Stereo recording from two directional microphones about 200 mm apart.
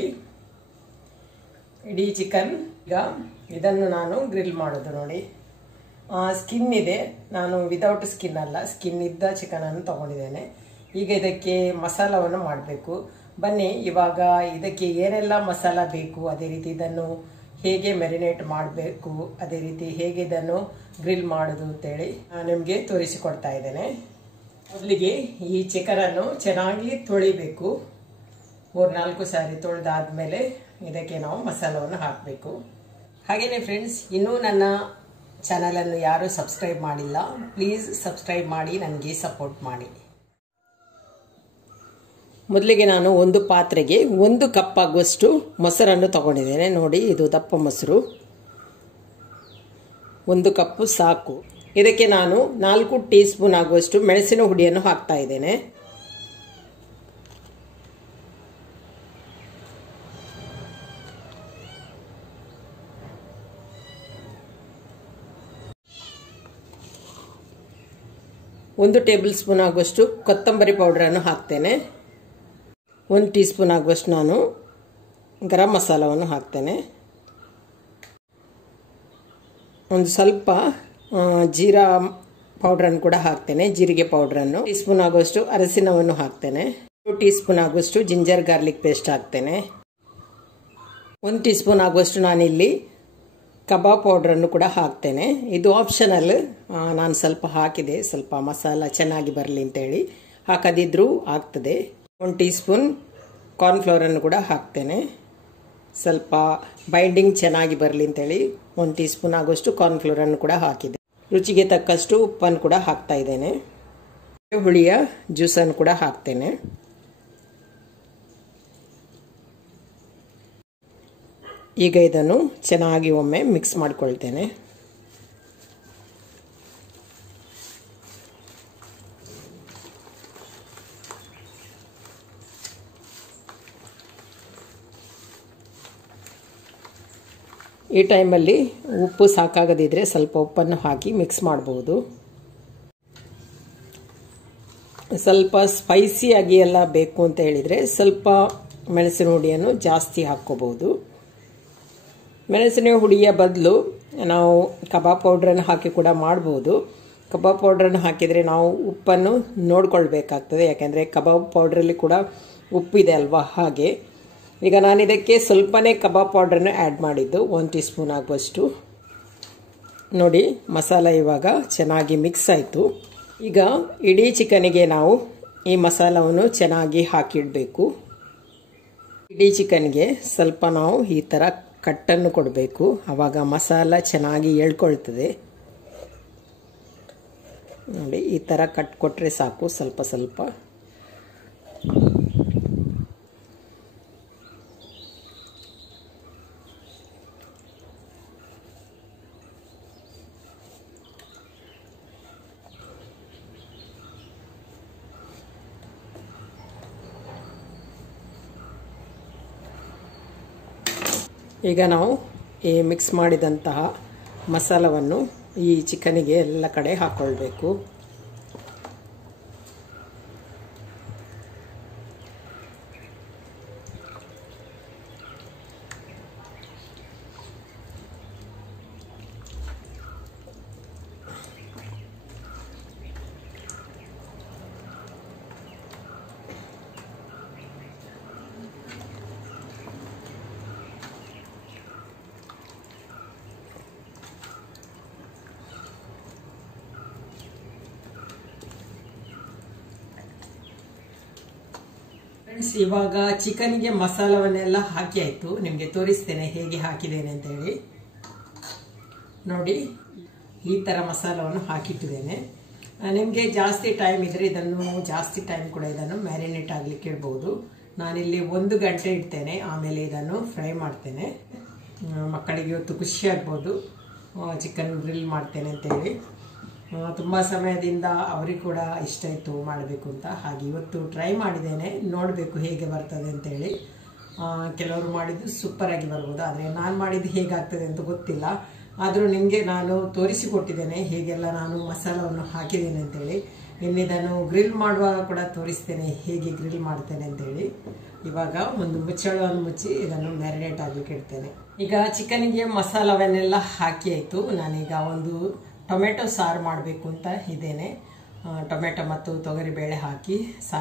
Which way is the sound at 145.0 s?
30° left (ahead or behind).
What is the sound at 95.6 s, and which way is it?
Speech, 40° left (ahead or behind).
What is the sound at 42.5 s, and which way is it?
A woman's voice, 40° left (ahead or behind).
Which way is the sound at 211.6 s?
40° left (ahead or behind).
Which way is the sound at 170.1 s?
35° left (ahead or behind).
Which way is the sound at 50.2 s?
35° left (ahead or behind).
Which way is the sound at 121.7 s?
35° left (ahead or behind).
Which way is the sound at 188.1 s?
40° left (ahead or behind).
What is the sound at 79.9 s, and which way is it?
Speech, 40° left (ahead or behind).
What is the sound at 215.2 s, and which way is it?
Speech, 40° left (ahead or behind).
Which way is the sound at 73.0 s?
40° left (ahead or behind).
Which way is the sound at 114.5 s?
45° left (ahead or behind).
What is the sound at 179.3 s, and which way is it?
A woman's voice, 40° left (ahead or behind).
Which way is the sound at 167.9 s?
30° left (ahead or behind).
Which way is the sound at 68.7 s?
45° left (ahead or behind).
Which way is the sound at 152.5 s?
30° left (ahead or behind).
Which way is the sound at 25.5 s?
Centre (ahead or behind).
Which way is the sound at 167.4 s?
30° left (ahead or behind).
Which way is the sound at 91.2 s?
45° left (ahead or behind).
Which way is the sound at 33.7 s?
Centre (ahead or behind).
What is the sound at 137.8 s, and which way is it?
A woman's voice, 35° left (ahead or behind).